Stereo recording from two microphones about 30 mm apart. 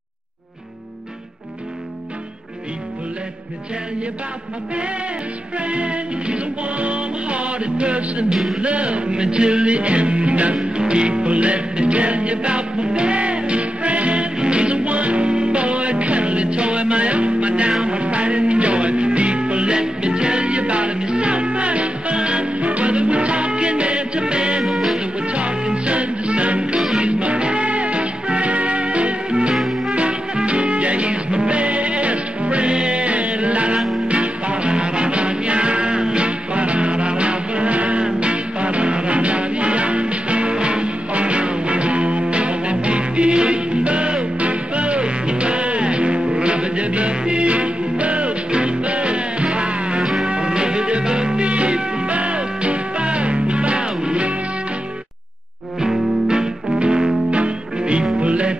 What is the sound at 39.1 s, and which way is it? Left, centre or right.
Music, right.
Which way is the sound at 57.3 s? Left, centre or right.
Right.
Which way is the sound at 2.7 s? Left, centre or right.
Right.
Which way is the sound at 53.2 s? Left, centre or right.
Right.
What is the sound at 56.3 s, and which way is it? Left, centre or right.
Music, right.